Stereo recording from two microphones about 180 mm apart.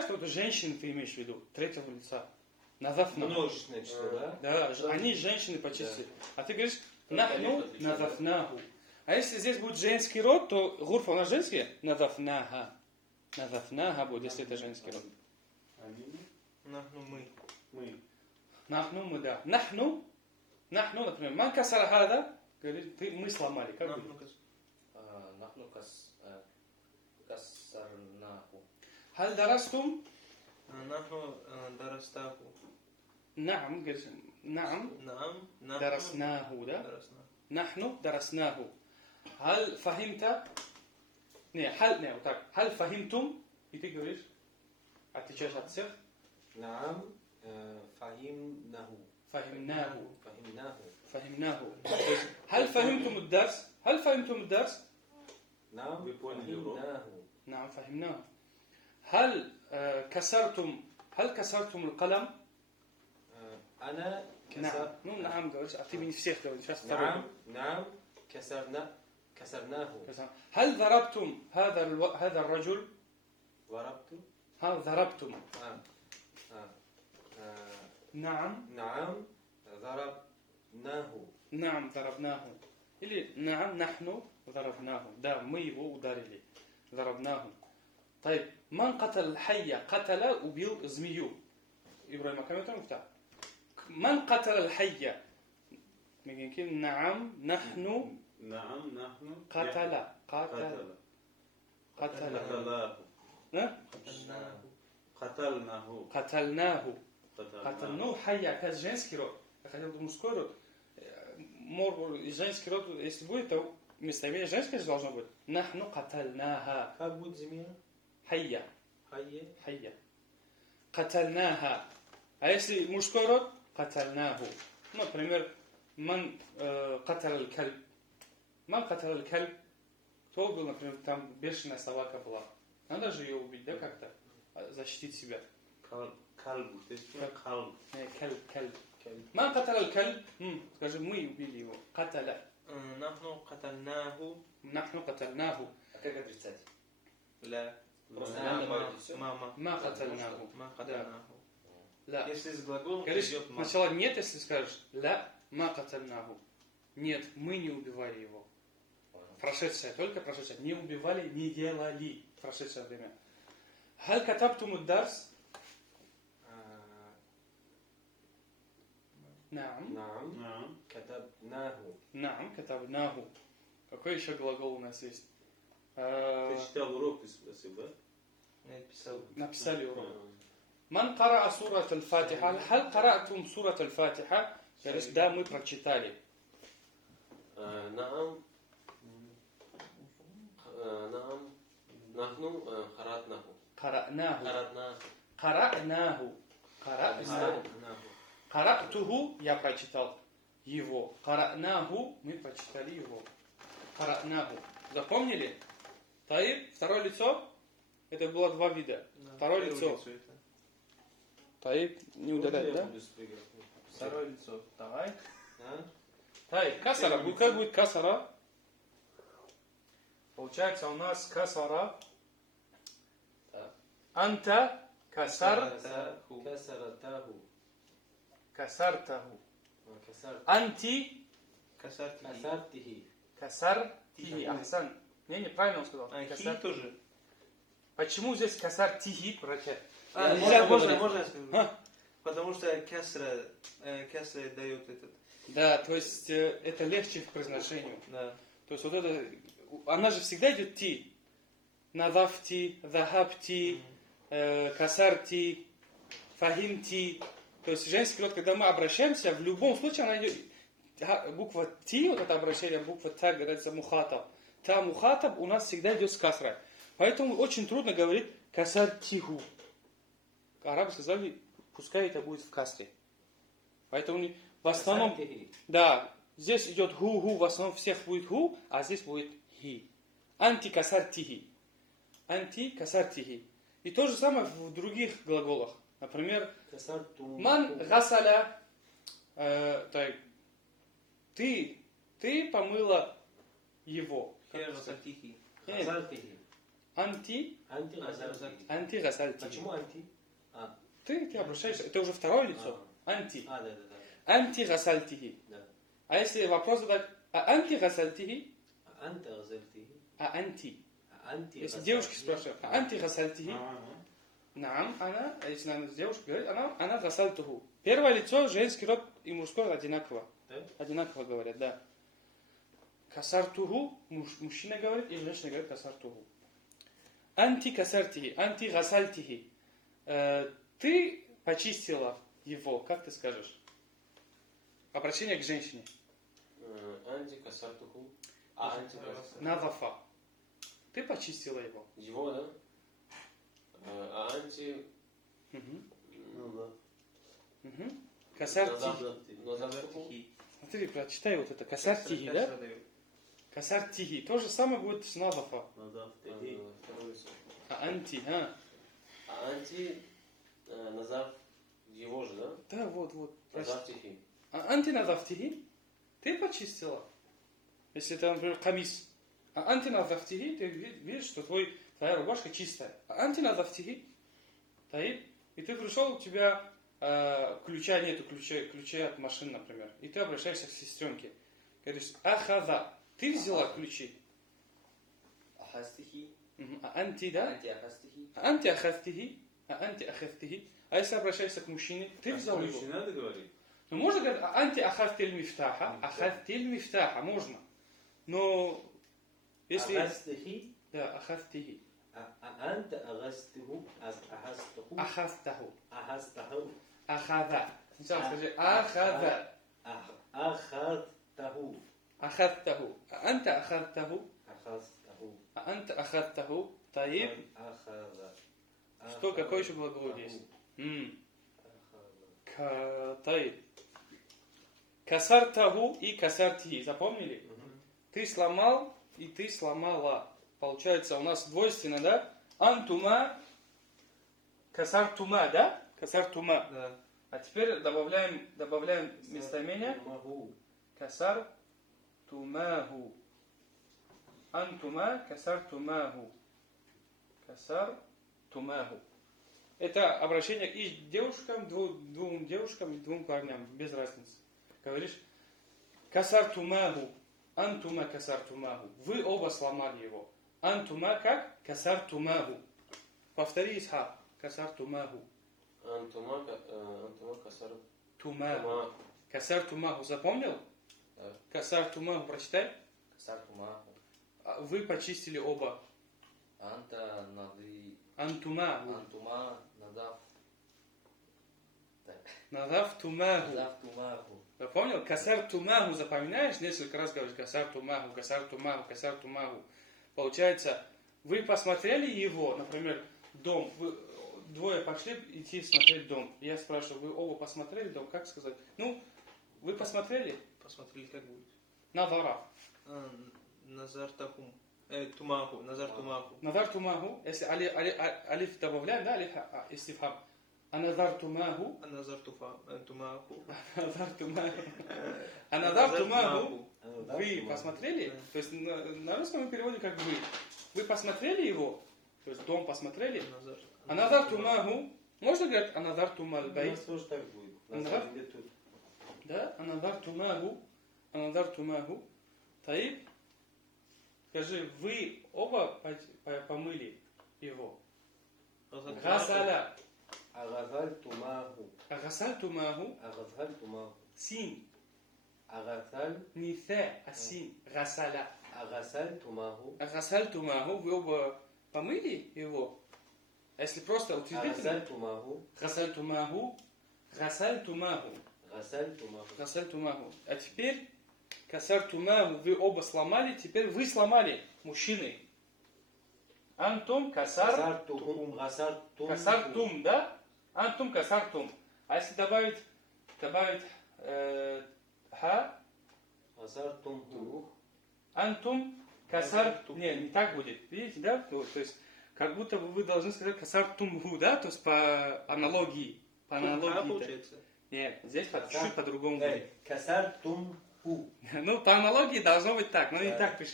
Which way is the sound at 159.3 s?
60° left (ahead or behind).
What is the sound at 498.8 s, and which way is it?
Speech, 60° left (ahead or behind).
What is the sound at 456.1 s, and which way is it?
Speech, 50° left (ahead or behind).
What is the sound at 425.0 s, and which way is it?
Speech, 55° left (ahead or behind).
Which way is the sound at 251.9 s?
50° left (ahead or behind).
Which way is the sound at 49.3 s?
50° left (ahead or behind).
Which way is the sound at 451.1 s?
60° left (ahead or behind).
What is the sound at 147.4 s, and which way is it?
Speech, 5° left (ahead or behind).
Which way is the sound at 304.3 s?
55° left (ahead or behind).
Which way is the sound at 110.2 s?
55° left (ahead or behind).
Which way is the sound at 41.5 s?
55° left (ahead or behind).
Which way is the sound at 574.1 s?
50° left (ahead or behind).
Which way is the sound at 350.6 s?
60° left (ahead or behind).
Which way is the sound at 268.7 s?
25° left (ahead or behind).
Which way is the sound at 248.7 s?
50° left (ahead or behind).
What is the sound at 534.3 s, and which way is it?
Speech, 50° left (ahead or behind).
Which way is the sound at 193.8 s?
50° left (ahead or behind).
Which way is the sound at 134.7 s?
55° left (ahead or behind).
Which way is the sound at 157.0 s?
60° left (ahead or behind).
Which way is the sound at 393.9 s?
50° left (ahead or behind).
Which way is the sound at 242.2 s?
5° left (ahead or behind).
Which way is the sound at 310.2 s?
50° left (ahead or behind).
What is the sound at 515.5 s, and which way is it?
Speech, 60° left (ahead or behind).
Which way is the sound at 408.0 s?
55° left (ahead or behind).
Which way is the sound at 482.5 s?
55° left (ahead or behind).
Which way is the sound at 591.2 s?
55° left (ahead or behind).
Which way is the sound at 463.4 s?
60° left (ahead or behind).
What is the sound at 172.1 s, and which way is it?
Speech, 50° left (ahead or behind).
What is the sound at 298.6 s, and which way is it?
Speech, 55° left (ahead or behind).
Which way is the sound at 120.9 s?
55° left (ahead or behind).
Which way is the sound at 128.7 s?
50° left (ahead or behind).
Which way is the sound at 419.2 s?
60° left (ahead or behind).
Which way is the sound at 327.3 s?
55° left (ahead or behind).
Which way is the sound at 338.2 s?
55° left (ahead or behind).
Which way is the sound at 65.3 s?
55° left (ahead or behind).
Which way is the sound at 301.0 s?
55° left (ahead or behind).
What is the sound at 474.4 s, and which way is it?
Speech, 60° left (ahead or behind).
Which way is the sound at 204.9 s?
55° left (ahead or behind).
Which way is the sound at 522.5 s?
55° left (ahead or behind).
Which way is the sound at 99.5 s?
55° left (ahead or behind).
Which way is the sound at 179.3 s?
55° left (ahead or behind).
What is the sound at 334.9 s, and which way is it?
Speech, 60° left (ahead or behind).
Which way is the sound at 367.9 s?
55° left (ahead or behind).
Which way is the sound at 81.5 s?
55° left (ahead or behind).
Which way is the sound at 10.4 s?
40° left (ahead or behind).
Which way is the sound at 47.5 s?
Centre (ahead or behind).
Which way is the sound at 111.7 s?
50° left (ahead or behind).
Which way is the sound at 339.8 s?
55° left (ahead or behind).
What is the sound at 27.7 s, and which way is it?
Speech, 45° right (ahead or behind).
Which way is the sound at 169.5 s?
50° left (ahead or behind).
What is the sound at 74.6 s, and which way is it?
Speech, 55° left (ahead or behind).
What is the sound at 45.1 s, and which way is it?
A man's voice, 50° left (ahead or behind).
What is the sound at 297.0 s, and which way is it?
Speech, 55° left (ahead or behind).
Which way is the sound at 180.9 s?
50° left (ahead or behind).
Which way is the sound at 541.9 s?
60° left (ahead or behind).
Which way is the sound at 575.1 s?
45° left (ahead or behind).